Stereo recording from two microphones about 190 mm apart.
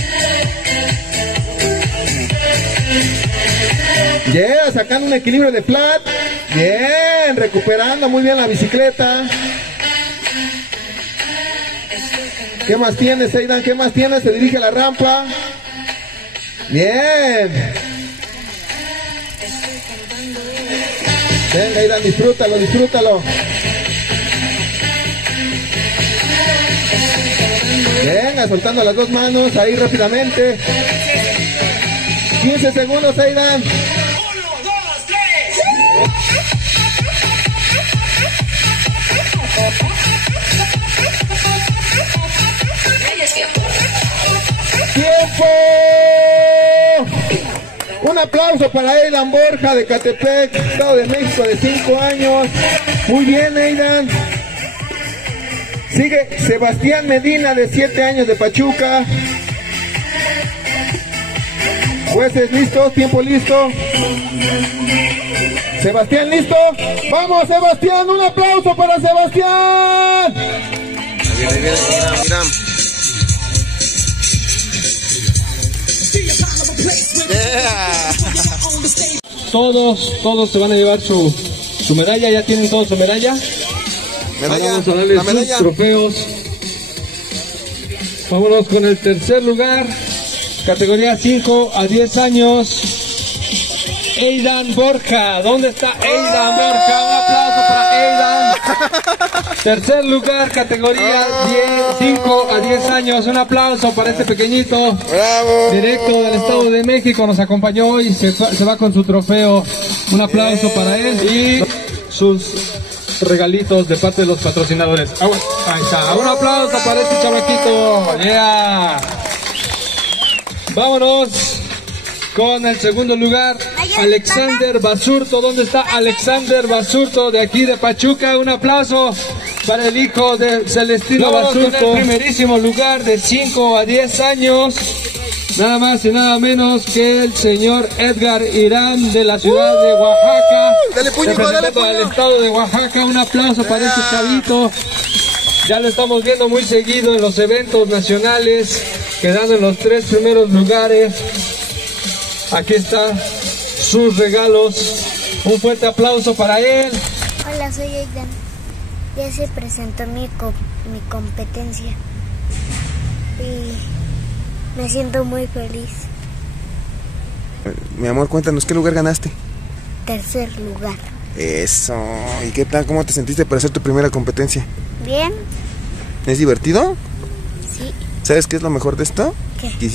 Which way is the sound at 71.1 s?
30° right (ahead or behind).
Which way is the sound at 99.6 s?
25° left (ahead or behind).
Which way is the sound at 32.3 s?
55° right (ahead or behind).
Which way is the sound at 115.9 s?
20° left (ahead or behind).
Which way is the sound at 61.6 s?
50° right (ahead or behind).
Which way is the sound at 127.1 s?
25° left (ahead or behind).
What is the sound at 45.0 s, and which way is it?
Music, 55° right (ahead or behind).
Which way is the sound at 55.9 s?
50° right (ahead or behind).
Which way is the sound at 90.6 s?
35° left (ahead or behind).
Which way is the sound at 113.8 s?
65° left (ahead or behind).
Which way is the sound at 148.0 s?
60° left (ahead or behind).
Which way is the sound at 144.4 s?
20° left (ahead or behind).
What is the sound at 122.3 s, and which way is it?
A man's voice, 60° left (ahead or behind).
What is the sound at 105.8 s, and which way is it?
Speech, 55° left (ahead or behind).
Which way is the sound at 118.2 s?
60° left (ahead or behind).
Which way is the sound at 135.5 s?
65° left (ahead or behind).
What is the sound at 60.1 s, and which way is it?
Music, 50° right (ahead or behind).